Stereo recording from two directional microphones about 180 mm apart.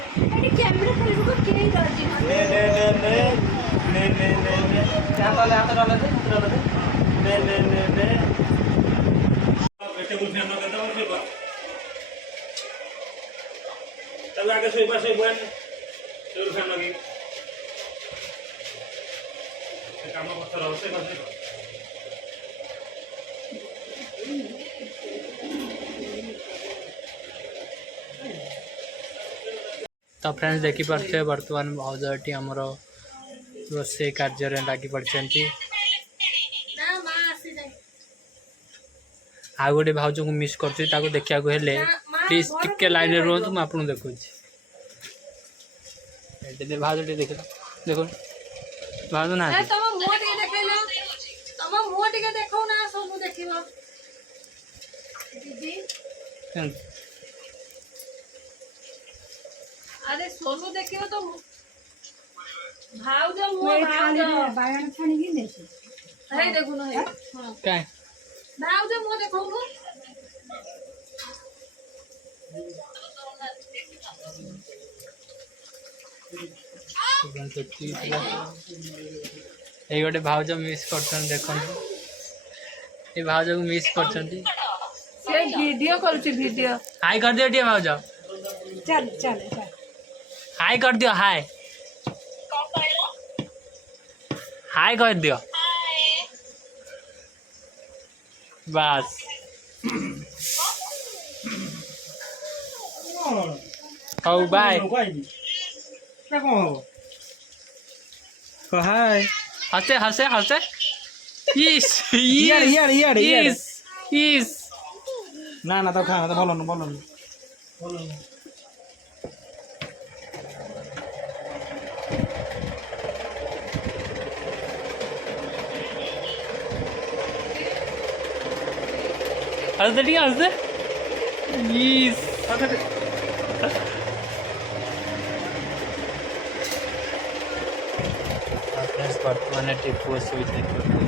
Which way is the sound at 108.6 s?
45° left (ahead or behind).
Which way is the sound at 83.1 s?
Centre (ahead or behind).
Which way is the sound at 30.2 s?
5° right (ahead or behind).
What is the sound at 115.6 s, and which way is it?
A man's voice, 25° left (ahead or behind).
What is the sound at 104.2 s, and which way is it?
Speech, 10° right (ahead or behind).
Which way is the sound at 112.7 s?
30° left (ahead or behind).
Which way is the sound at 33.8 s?
5° left (ahead or behind).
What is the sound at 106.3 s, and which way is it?
Speech, 50° left (ahead or behind).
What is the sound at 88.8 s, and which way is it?
A woman's voice, 35° left (ahead or behind).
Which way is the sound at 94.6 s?
5° left (ahead or behind).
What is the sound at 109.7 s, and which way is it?
Speech, 5° left (ahead or behind).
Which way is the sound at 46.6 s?
10° right (ahead or behind).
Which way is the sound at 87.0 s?
Centre (ahead or behind).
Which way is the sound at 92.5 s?
15° left (ahead or behind).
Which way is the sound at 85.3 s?
10° right (ahead or behind).